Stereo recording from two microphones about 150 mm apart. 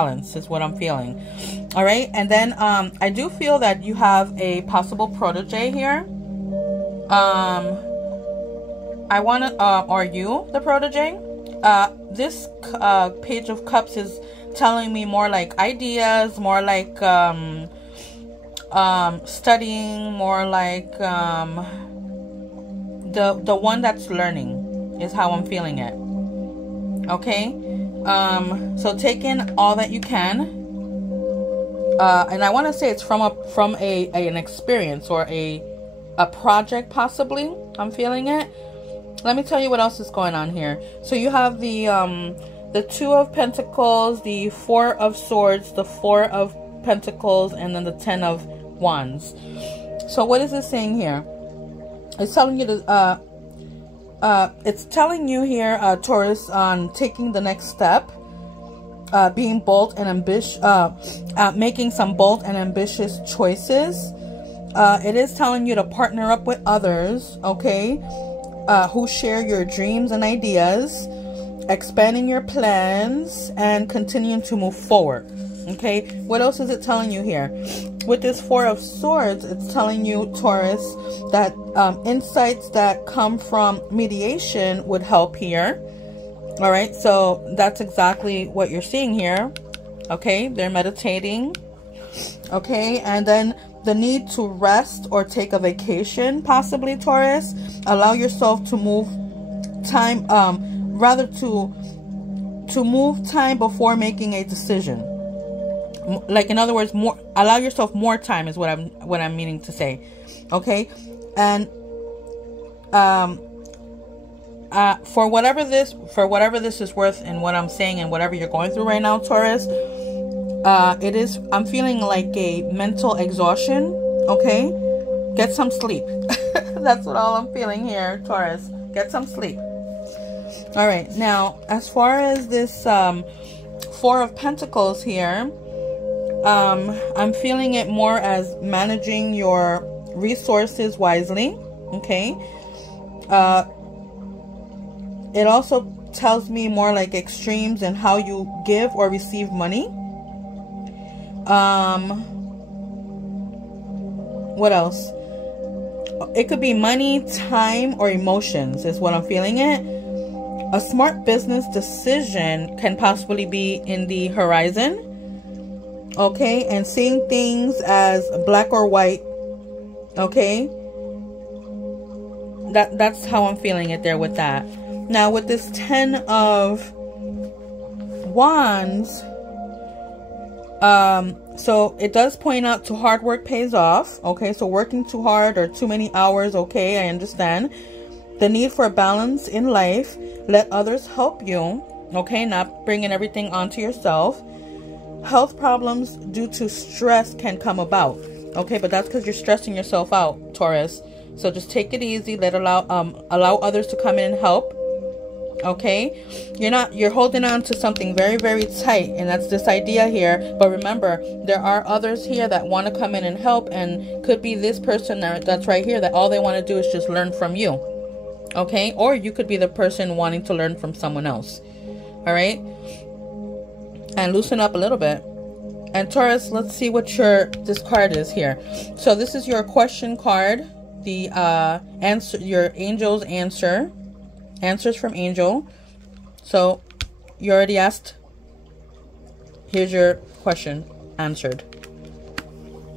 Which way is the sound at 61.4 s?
10° left (ahead or behind).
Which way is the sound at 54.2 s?
25° left (ahead or behind).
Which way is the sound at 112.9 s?
20° left (ahead or behind).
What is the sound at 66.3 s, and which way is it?
Music, 20° left (ahead or behind).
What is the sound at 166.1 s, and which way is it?
Speech, 20° left (ahead or behind).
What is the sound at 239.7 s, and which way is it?
Speech, centre (ahead or behind).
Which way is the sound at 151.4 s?
20° left (ahead or behind).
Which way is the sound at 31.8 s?
Centre (ahead or behind).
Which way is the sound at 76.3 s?
25° left (ahead or behind).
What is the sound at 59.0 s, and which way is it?
A woman's voice, 25° left (ahead or behind).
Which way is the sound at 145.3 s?
25° left (ahead or behind).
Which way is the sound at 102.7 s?
30° left (ahead or behind).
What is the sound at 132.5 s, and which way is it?
Speech, 20° left (ahead or behind).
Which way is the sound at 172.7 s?
10° left (ahead or behind).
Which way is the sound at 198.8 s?
15° left (ahead or behind).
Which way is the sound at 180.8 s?
15° left (ahead or behind).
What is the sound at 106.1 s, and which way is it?
Speech, 10° left (ahead or behind).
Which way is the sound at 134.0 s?
Centre (ahead or behind).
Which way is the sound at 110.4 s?
20° left (ahead or behind).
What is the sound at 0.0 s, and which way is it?
Speech, 10° left (ahead or behind).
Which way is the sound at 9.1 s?
5° left (ahead or behind).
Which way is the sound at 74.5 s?
15° left (ahead or behind).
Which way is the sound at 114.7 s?
10° left (ahead or behind).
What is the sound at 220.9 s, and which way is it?
Speech, centre (ahead or behind).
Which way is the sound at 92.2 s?
25° left (ahead or behind).